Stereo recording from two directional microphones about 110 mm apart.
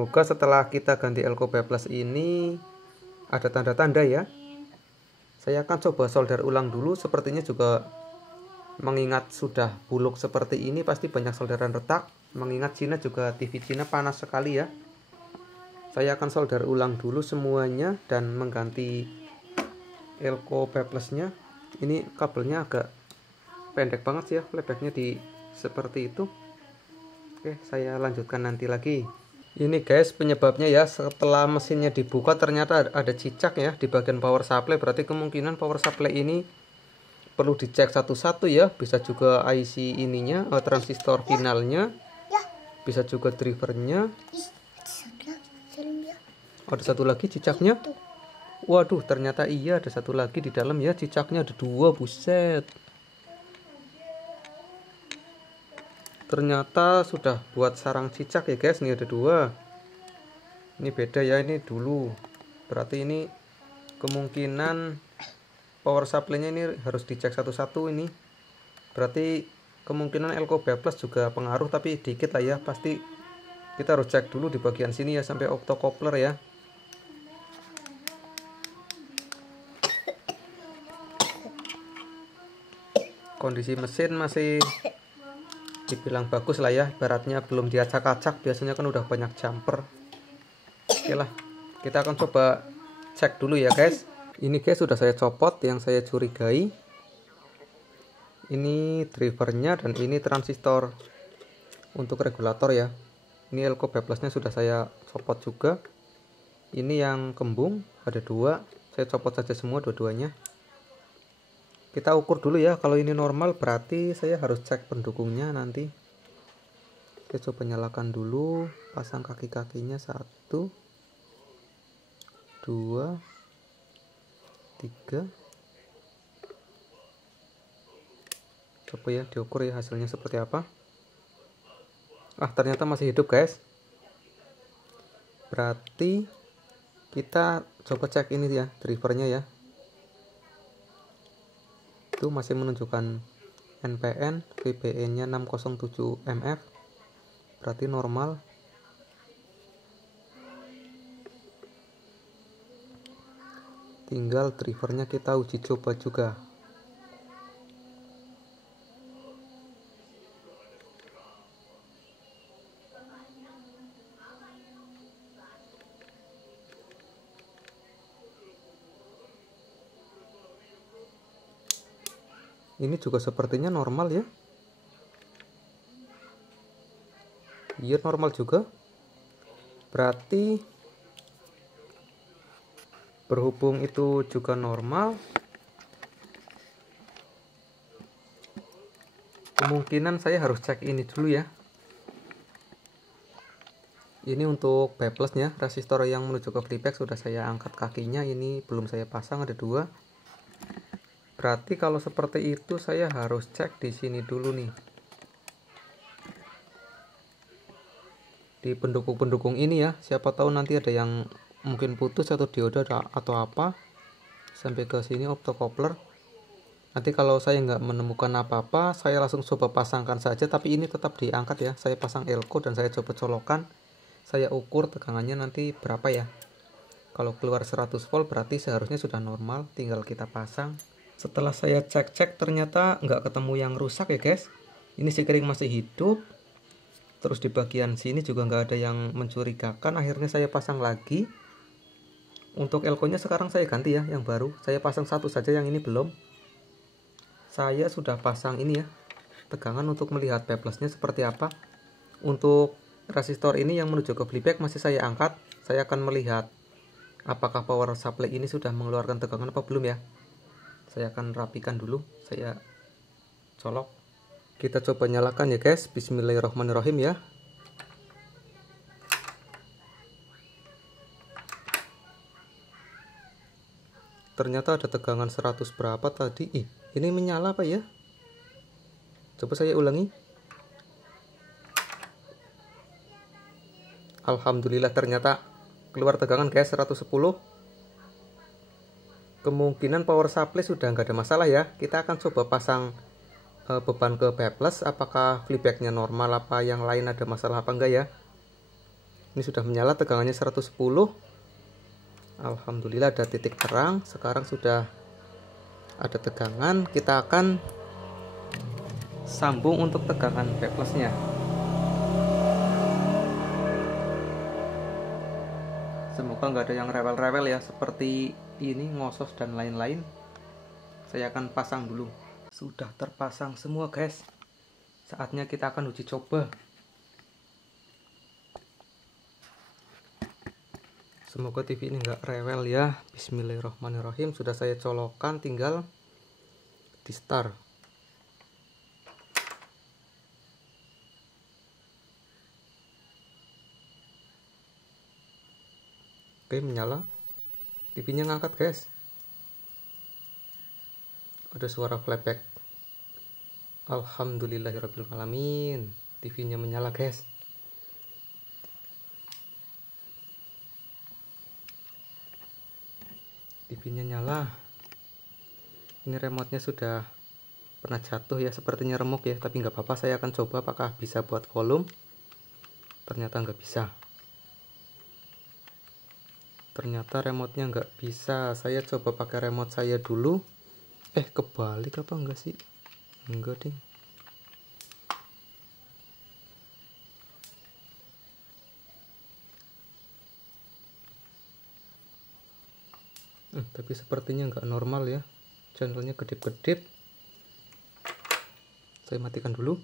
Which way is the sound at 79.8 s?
50° left (ahead or behind).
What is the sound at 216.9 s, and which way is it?
Speech, 45° right (ahead or behind).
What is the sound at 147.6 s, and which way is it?
Speech, 35° right (ahead or behind).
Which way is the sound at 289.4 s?
35° right (ahead or behind).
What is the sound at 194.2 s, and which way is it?
Speech, 35° right (ahead or behind).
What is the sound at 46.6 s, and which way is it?
Speech, 40° left (ahead or behind).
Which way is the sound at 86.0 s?
5° right (ahead or behind).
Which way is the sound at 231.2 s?
50° right (ahead or behind).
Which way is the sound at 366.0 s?
15° right (ahead or behind).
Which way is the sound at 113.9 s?
25° right (ahead or behind).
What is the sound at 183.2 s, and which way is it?
Speech, 15° right (ahead or behind).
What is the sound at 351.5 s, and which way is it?
Speech, 30° right (ahead or behind).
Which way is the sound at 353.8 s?
30° right (ahead or behind).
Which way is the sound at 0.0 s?
25° right (ahead or behind).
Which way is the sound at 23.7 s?
15° right (ahead or behind).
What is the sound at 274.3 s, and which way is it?
Speech, 30° right (ahead or behind).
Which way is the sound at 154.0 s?
40° right (ahead or behind).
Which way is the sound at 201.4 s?
15° right (ahead or behind).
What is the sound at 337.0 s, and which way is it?
Speech, 35° right (ahead or behind).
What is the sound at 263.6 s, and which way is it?
Speech, 5° right (ahead or behind).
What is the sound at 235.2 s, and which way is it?
Speech, 50° right (ahead or behind).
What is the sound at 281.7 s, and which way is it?
Typewriter, 10° right (ahead or behind).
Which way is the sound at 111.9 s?
25° right (ahead or behind).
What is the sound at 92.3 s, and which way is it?
Speech, 5° right (ahead or behind).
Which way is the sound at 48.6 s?
15° left (ahead or behind).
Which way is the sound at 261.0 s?
25° right (ahead or behind).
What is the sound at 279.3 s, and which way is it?
Speech, 35° right (ahead or behind).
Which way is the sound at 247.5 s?
40° right (ahead or behind).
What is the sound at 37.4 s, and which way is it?
Speech, 20° left (ahead or behind).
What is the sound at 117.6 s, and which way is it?
Speech, 40° right (ahead or behind).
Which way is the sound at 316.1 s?
10° right (ahead or behind).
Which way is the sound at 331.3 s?
10° right (ahead or behind).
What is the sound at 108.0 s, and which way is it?
Speech, 20° right (ahead or behind).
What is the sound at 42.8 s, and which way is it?
Speech, 15° left (ahead or behind).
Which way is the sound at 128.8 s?
15° right (ahead or behind).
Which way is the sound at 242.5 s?
40° right (ahead or behind).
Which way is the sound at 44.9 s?
35° left (ahead or behind).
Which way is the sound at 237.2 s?
50° right (ahead or behind).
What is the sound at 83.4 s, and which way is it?
Speech, 5° right (ahead or behind).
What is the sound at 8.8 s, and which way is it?
Speech, 25° right (ahead or behind).